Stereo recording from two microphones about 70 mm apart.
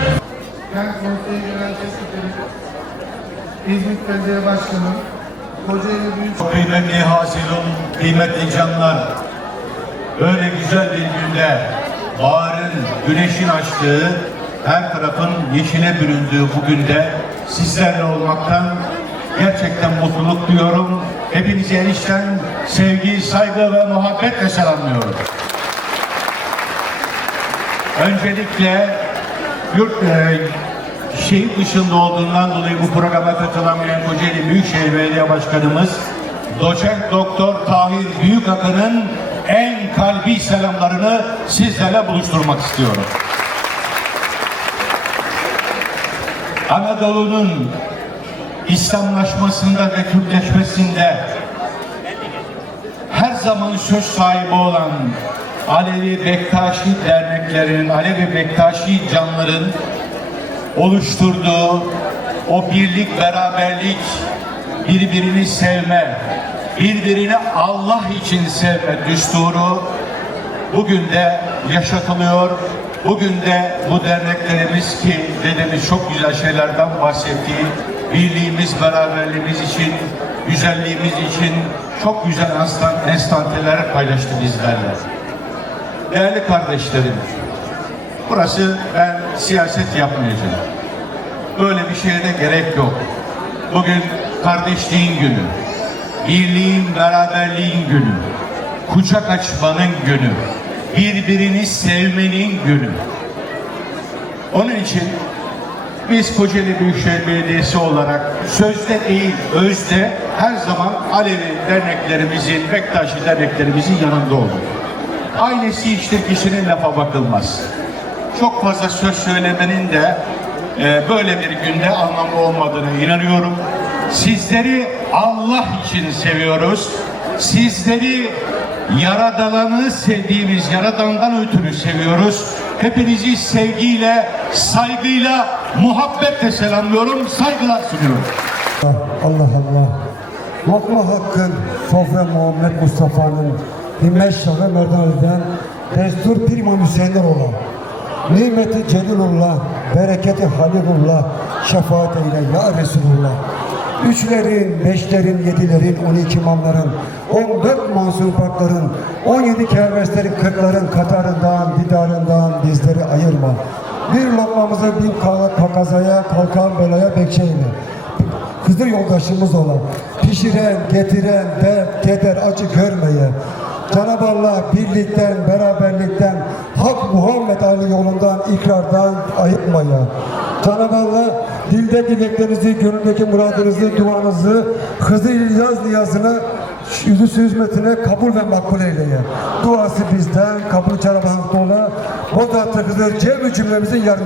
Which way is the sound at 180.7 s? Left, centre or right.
Left.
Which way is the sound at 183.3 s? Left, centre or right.
Left.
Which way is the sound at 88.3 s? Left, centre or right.
Centre.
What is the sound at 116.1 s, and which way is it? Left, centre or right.
A man's voice, centre.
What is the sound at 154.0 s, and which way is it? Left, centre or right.
A man's voice, left.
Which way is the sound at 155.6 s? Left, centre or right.
Left.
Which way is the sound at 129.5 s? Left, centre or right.
Centre.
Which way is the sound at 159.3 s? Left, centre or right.
Centre.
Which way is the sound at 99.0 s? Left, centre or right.
Centre.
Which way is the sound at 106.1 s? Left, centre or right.
Centre.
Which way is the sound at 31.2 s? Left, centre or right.
Centre.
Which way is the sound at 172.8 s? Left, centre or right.
Left.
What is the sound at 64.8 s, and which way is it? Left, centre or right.
A man's voice, centre.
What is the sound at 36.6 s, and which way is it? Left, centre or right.
A man's voice, centre.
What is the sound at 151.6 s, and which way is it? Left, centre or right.
A man's voice, left.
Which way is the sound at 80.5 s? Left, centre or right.
Centre.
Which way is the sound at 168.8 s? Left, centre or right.
Left.